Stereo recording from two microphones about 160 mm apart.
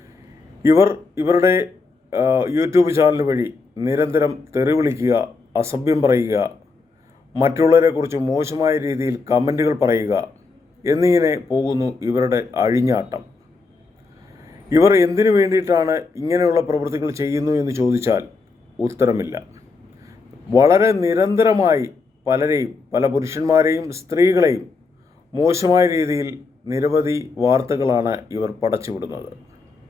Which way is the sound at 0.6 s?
15° right (ahead or behind).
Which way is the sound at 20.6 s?
20° right (ahead or behind).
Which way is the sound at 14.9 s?
20° right (ahead or behind).